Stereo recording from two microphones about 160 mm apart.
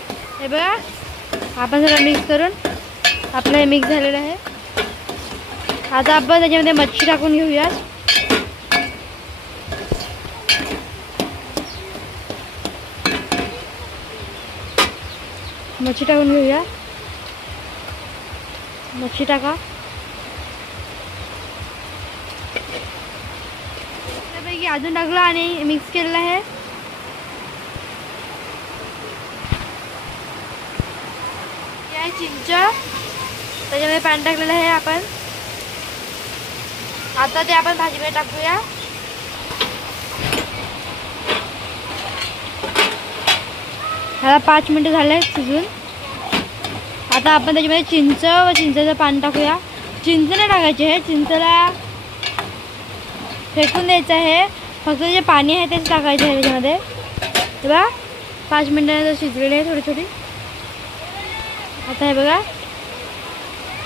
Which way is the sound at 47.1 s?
Centre (ahead or behind).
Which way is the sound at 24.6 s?
5° left (ahead or behind).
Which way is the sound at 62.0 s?
10° left (ahead or behind).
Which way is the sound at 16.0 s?
25° left (ahead or behind).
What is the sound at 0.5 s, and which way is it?
Speech, centre (ahead or behind).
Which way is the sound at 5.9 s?
5° left (ahead or behind).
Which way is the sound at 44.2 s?
10° right (ahead or behind).